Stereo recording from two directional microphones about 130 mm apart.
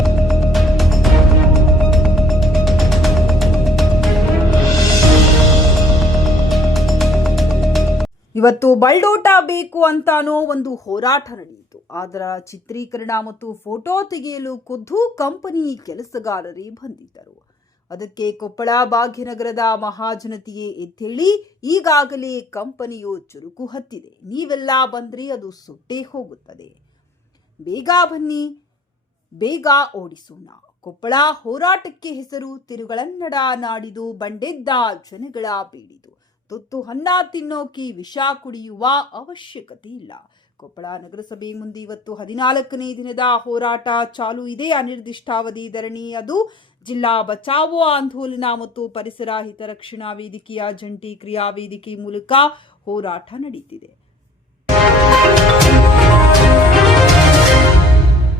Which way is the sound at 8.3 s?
20° left (ahead or behind).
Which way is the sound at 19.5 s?
25° left (ahead or behind).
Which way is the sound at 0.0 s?
Centre (ahead or behind).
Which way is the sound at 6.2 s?
Centre (ahead or behind).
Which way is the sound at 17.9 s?
30° left (ahead or behind).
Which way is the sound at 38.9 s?
35° left (ahead or behind).